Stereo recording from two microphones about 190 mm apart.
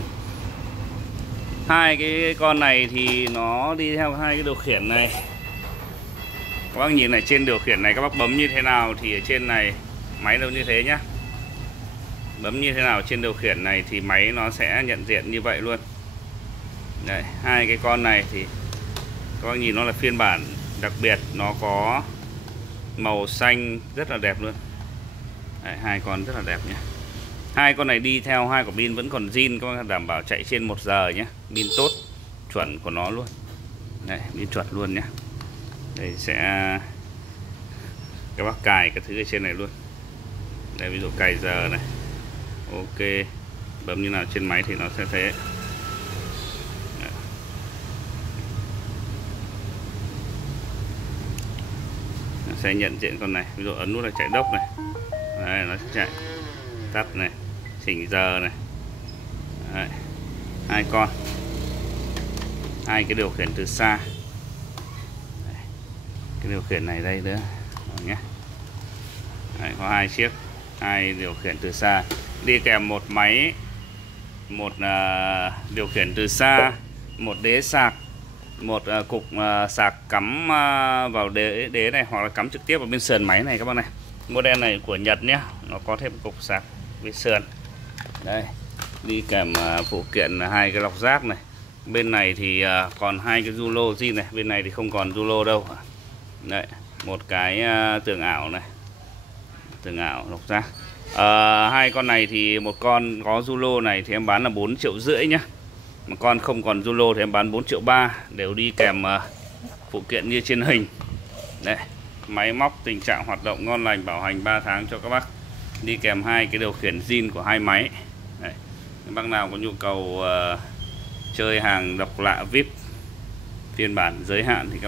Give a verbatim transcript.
Hai cái con này thì nó đi theo hai cái điều khiển này. Các bác nhìn này, trên điều khiển này các bác bấm như thế nào thì ở trên này máy nó như thế nhá. Bấm như thế nào trên điều khiển này thì máy nó sẽ nhận diện như vậy luôn. Đây, hai cái con này thì các bác nhìn nó là phiên bản đặc biệt, nó có màu xanh rất là đẹp luôn. Đấy, hai con rất là đẹp nhé. Hai con này đi theo hai quả pin vẫn còn zin, các bác đảm bảo chạy trên một giờ nhé. Pin tốt, chuẩn của nó luôn. Đây, pin chuẩn luôn nhé. Đây sẽ các bác cài cái thứ ở trên này luôn. Đây, ví dụ cài giờ này. Ok, bấm như nào trên máy thì nó sẽ thế. Nó sẽ nhận diện con này, ví dụ ấn nút là chạy đốc này. Đây, nó sẽ chạy. Tắt này, chỉnh giờ này. Đấy, hai con, hai cái điều khiển từ xa. Đây, cái điều khiển này đây nữa nhé. Đấy, có hai chiếc, hai điều khiển từ xa, đi kèm một máy, một uh, điều khiển từ xa, một đế sạc, một uh, cục uh, sạc cắm uh, vào đế đế này, hoặc là cắm trực tiếp vào bên sườn máy này các bác này. Model này của Nhật nhé, nó có thêm cục sạc bên sườn. Đây, đi kèm uh, phụ kiện là hai cái lọc rác này. Bên này thì uh, còn hai cái rulo zin này, bên này thì không còn rulo đâu. Đấy, một cái uh, tường ảo này, tường ảo lọc rác. Uh, hai con này thì một con có rulo này thì em bán là bốn triệu rưỡi nhá. Một con không còn rulo thì em bán bốn triệu ba, đều đi kèm uh, phụ kiện như trên hình. Đây, máy móc tình trạng hoạt động ngon lành, bảo hành ba tháng cho các bác. Đi kèm hai cái điều khiển zin của hai máy. Đây, các bác nào có nhu cầu uh, chơi hàng độc lạ vi ai pi phiên bản giới hạn thì các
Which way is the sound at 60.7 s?
5° left (ahead or behind).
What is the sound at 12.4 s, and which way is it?
Speech, 10° left (ahead or behind).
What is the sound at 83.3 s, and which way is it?
Speech, 20° left (ahead or behind).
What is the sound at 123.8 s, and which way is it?
Speech, 10° left (ahead or behind).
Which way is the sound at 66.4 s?
15° left (ahead or behind).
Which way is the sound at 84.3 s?
10° right (ahead or behind).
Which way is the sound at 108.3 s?
10° right (ahead or behind).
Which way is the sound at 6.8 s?
15° left (ahead or behind).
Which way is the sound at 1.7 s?
5° left (ahead or behind).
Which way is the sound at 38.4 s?
10° left (ahead or behind).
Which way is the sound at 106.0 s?
15° left (ahead or behind).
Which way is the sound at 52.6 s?
10° left (ahead or behind).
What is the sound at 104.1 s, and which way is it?
Speech, 5° left (ahead or behind).